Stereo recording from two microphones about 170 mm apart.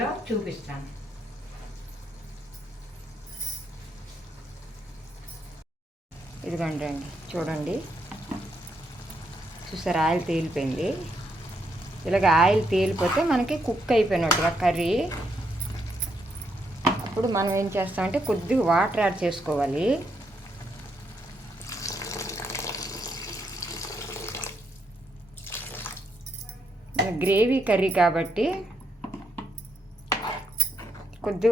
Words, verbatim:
చూపిస్తాను. ఇదిగోండి రండి చూడండి, చూసారా ఆయిల్ తేలిపోయింది. ఇలాగ ఆయిల్ తేలిపోతే మనకి కుక్ అయిపోయినట్టుగా కర్రీ. అప్పుడు మనం ఏం చేస్తామంటే కొద్దిగా వాటర్ యాడ్ చేసుకోవాలి. గ్రేవీ కర్రీ కాబట్టి కొద్దిగా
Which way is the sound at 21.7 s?
20° left (ahead or behind).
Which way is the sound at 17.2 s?
15° right (ahead or behind).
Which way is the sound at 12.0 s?
Centre (ahead or behind).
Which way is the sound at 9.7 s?
Centre (ahead or behind).